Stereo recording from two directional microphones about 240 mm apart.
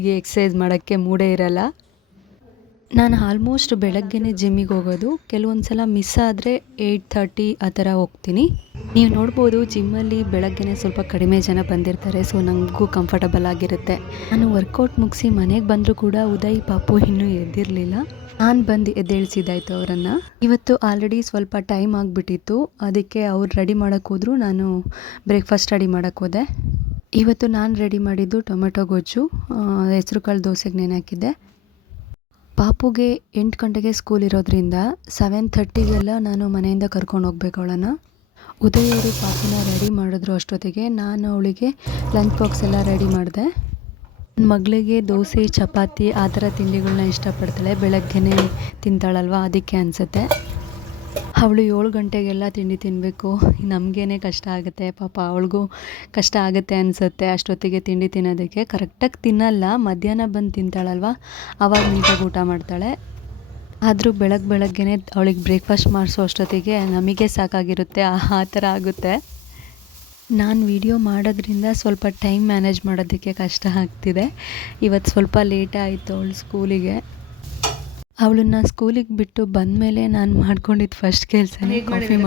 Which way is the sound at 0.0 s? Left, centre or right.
Left.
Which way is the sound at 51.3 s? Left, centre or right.
Left.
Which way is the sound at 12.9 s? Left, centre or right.
Left.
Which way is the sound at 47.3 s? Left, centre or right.
Left.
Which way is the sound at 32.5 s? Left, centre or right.
Left.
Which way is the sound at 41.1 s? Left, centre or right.
Left.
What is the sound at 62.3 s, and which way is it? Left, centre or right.
Speech, left.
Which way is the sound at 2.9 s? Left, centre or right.
Left.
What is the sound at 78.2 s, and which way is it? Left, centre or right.
Speech, left.